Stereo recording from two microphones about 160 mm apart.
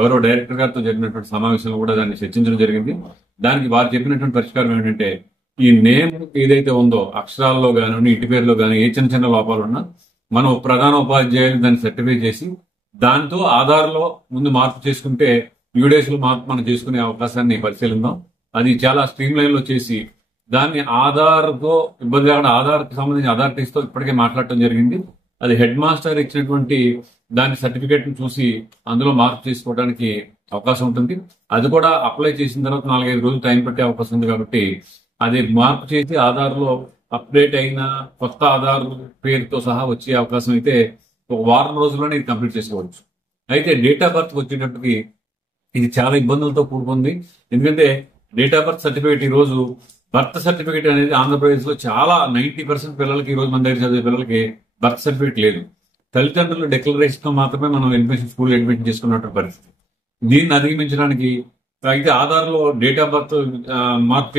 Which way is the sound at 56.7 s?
10° right (ahead or behind).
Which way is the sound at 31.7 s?
5° right (ahead or behind).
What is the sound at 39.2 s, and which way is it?
Speech, 10° right (ahead or behind).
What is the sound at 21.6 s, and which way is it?
A man's voice, 5° right (ahead or behind).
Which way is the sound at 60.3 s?
15° right (ahead or behind).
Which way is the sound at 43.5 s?
10° right (ahead or behind).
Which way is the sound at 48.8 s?
5° right (ahead or behind).